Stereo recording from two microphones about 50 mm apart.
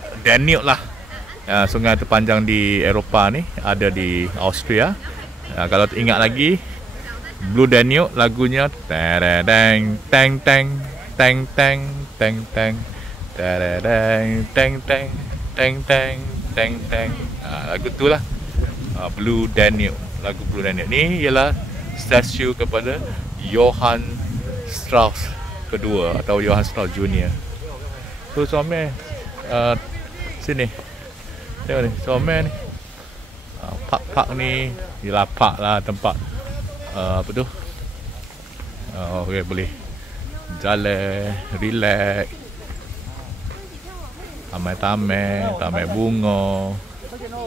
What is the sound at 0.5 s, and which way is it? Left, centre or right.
Speech, right.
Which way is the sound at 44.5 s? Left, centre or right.
Right.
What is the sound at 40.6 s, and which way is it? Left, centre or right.
Speech, centre.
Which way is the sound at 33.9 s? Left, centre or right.
Right.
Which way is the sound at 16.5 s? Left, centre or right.
Centre.